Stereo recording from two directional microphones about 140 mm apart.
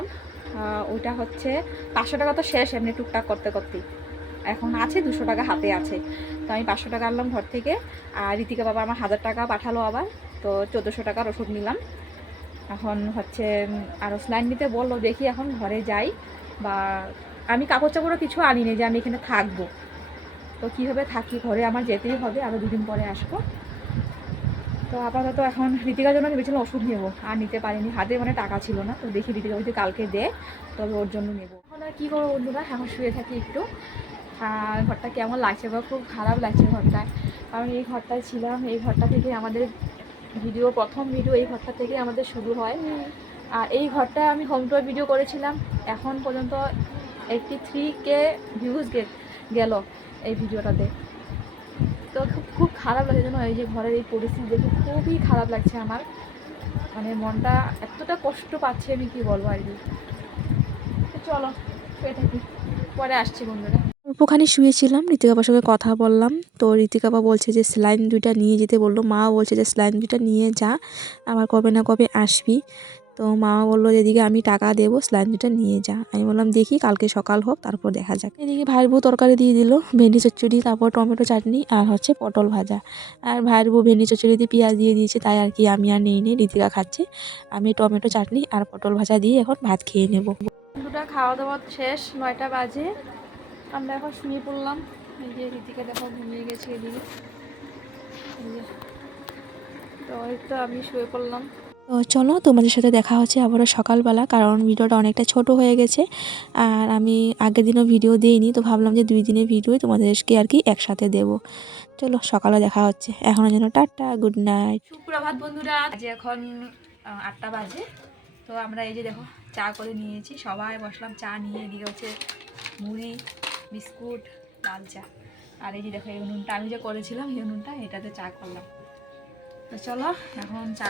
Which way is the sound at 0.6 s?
15° right (ahead or behind).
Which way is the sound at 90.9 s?
Centre (ahead or behind).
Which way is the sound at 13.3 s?
15° right (ahead or behind).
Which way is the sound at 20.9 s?
15° right (ahead or behind).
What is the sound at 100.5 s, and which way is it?
Speech, 15° right (ahead or behind).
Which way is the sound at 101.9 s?
35° right (ahead or behind).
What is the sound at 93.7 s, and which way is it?
Speech, 15° right (ahead or behind).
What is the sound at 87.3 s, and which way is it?
Speech, 35° right (ahead or behind).